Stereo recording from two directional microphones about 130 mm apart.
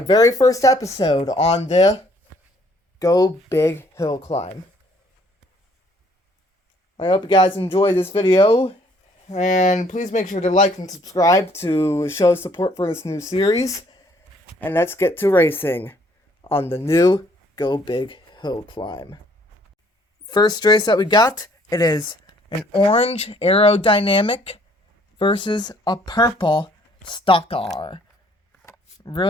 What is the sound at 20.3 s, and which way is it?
Speech, 35° left (ahead or behind).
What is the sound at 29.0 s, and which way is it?
Speech, 35° left (ahead or behind).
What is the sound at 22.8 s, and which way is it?
Speech, 45° left (ahead or behind).